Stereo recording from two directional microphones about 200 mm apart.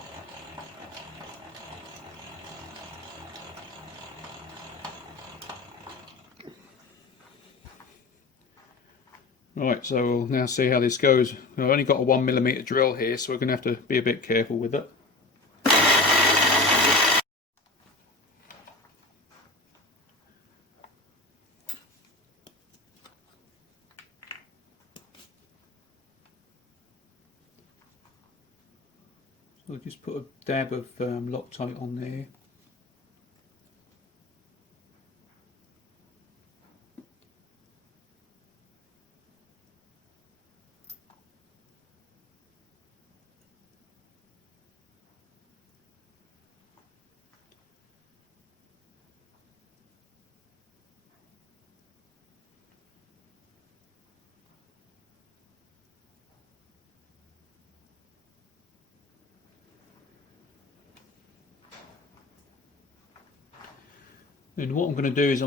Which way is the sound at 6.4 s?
25° right (ahead or behind).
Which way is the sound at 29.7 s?
35° left (ahead or behind).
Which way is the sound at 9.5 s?
40° left (ahead or behind).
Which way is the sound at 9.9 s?
45° left (ahead or behind).